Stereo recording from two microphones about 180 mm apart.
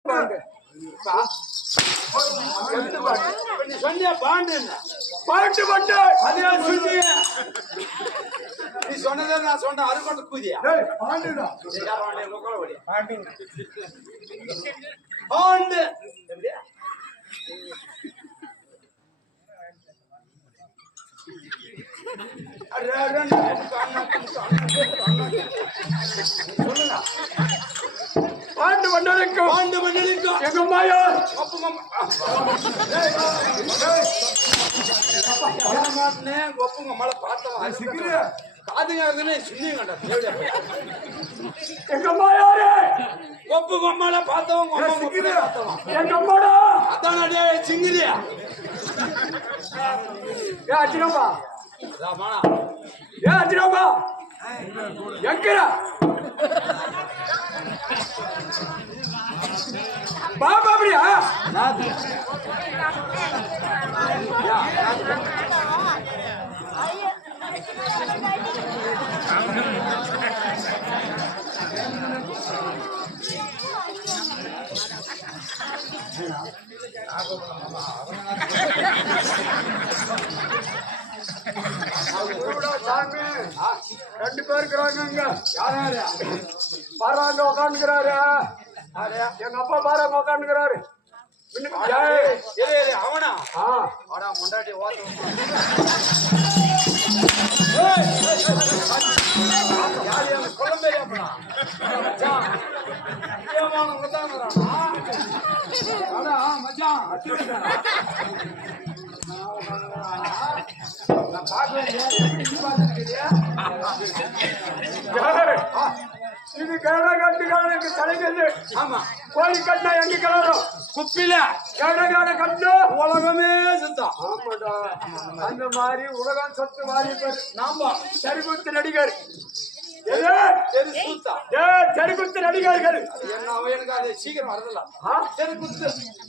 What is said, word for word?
சொன்னியா பாண்டு பாட்டு பாட்டு அதே சொல்லிய நீ சொன்னதே நான் சொன்னேன் அது கொண்டு கூதியா பாண்டுடா பாண்டு பாண்டு எப்படியா பாண்டு மண்டலிக்கும் பாண்டு மண்டலிக்கும் எங்க மாயா அப்ப மாட்டனே ஒப்புங்க மழை பார்த்தவன் சிக்கிரியா காதுங்க இருக்குன்னு சின்ன எங்க மாயாரே ஒப்பு கொம்மால பார்த்தவங்க எங்க அம்மாடா அதானே சிங்கிரியா ஏ அச்சினப்பா ராமானா ஏ அச்சினப்பா எங்கடா பாபா அப்படியா நாது யா ரெண்டு பேர் இருக்கிறாங்க பாராங்க உட்காந்துக்கிறாரு எங்க அப்பா பாராங்க உட்காந்துக்கிறாரு அவனா முண்டாட்டி இது கேடா கட்டுக்கான தலைக்கிறது ஆமா கோழி கட்டினா எங்க கிளறும் குப்பில கேடகான கட்டு உலகமே சுத்தம் ஆமாடா அந்த மாதிரி உலகம் சொத்து வாரி நாம சரிகுத்து நடிகர் சரிகுத்து நடிகர்கள் என்ன அவனுக்கு அது சீக்கிரம் வரலாம் சரிகுத்து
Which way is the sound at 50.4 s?
10° right (ahead or behind).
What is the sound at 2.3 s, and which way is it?
Speech, 50° left (ahead or behind).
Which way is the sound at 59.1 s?
45° left (ahead or behind).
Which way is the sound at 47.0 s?
25° right (ahead or behind).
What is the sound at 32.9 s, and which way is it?
A man's voice, centre (ahead or behind).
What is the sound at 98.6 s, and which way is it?
Speech, 25° left (ahead or behind).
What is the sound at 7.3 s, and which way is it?
Speech, 30° left (ahead or behind).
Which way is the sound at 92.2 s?
20° left (ahead or behind).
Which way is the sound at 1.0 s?
25° left (ahead or behind).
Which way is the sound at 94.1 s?
20° left (ahead or behind).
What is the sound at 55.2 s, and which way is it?
A man's voice, 5° right (ahead or behind).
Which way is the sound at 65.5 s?
35° left (ahead or behind).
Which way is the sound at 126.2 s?
Centre (ahead or behind).